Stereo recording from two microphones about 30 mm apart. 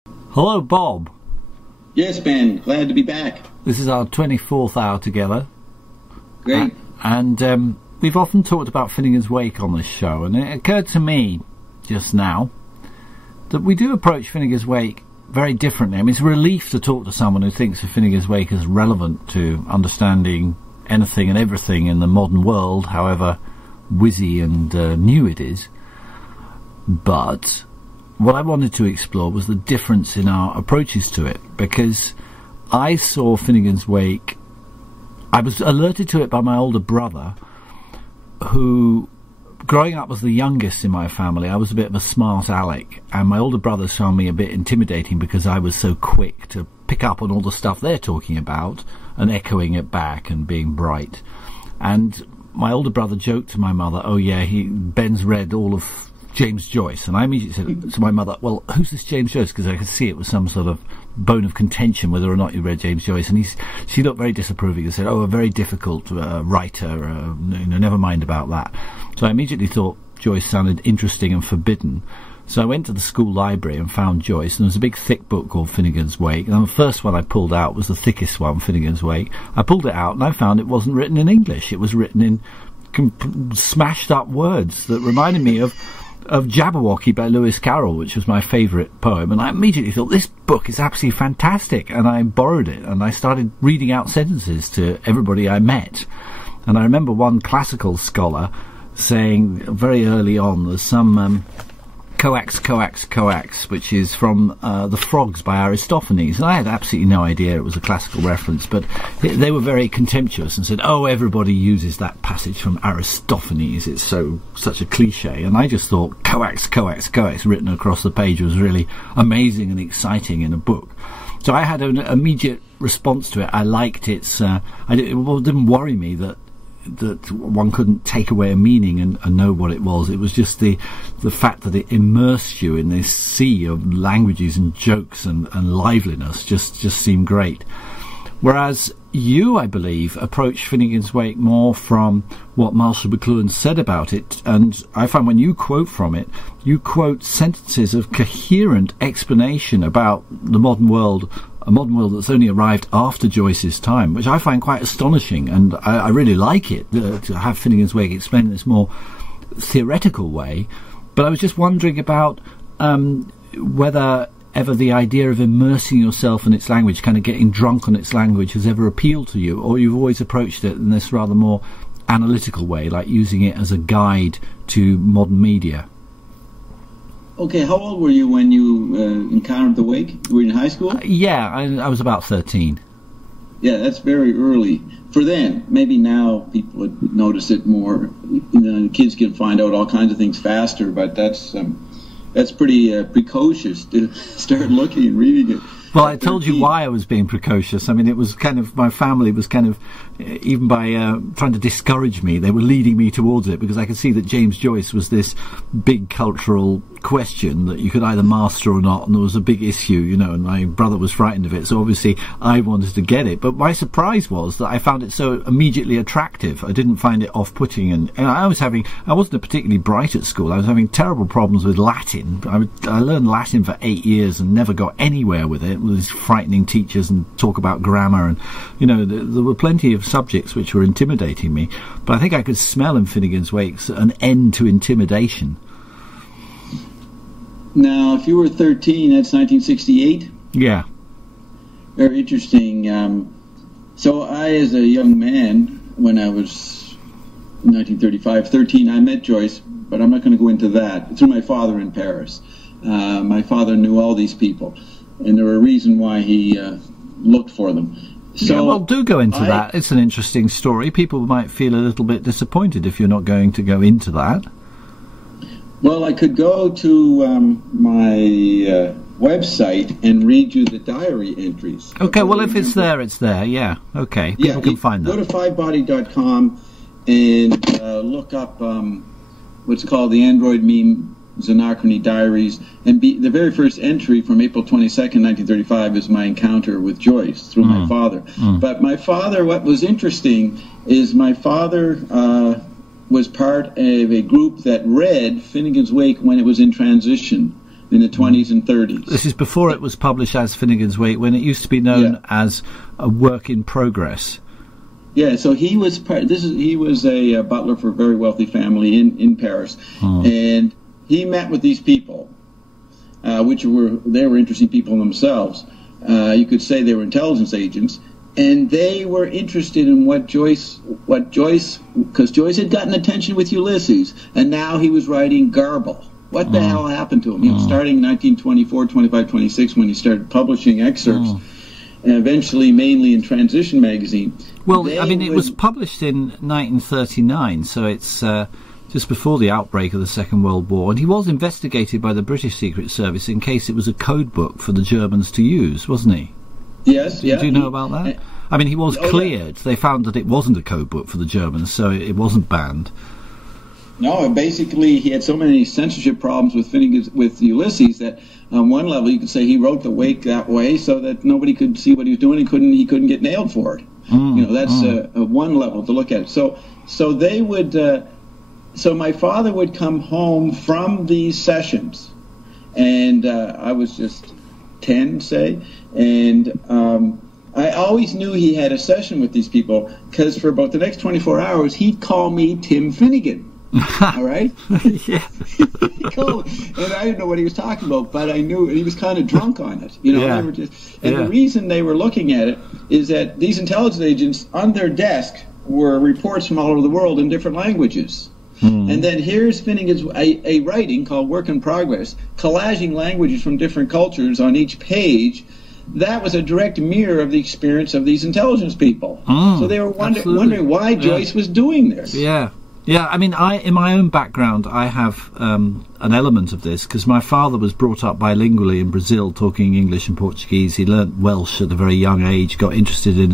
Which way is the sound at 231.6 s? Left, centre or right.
Left.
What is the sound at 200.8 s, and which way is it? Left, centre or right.
Speech, left.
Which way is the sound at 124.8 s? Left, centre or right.
Left.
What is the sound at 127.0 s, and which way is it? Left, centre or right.
Speech, left.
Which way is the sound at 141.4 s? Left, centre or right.
Left.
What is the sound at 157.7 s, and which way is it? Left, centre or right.
Speech, left.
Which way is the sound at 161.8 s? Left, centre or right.
Left.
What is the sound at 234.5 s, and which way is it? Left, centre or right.
Speech, left.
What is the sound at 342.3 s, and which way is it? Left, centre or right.
Speech, left.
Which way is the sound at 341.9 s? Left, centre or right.
Centre.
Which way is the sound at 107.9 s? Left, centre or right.
Left.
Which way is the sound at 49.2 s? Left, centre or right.
Left.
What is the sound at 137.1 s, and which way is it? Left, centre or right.
Speech, left.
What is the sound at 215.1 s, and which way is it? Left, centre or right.
Speech, left.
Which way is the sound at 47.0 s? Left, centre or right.
Left.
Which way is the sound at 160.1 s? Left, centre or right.
Left.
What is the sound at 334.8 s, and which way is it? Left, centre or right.
Speech, centre.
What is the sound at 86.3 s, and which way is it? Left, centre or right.
Speech, left.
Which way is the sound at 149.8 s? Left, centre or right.
Left.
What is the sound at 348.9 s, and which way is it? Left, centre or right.
Speech, left.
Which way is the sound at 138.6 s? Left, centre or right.
Left.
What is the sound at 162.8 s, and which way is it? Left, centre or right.
Speech, left.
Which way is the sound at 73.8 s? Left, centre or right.
Left.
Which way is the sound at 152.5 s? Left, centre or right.
Left.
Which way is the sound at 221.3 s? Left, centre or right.
Left.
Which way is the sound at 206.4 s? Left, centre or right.
Left.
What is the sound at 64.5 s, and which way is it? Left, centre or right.
Speech, left.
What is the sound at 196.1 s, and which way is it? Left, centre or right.
Speech, left.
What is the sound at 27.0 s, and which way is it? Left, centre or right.
Speech, left.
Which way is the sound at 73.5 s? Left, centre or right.
Left.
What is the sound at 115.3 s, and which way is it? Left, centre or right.
Speech, left.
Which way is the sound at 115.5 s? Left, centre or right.
Left.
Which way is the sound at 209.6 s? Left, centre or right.
Left.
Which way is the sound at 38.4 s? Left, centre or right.
Left.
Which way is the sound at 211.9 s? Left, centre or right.
Left.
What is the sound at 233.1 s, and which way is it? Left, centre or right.
Speech, left.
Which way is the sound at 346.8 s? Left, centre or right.
Centre.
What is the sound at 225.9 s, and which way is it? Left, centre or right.
Speech, left.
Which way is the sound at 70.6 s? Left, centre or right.
Left.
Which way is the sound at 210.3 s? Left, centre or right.
Left.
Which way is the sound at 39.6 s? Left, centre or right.
Left.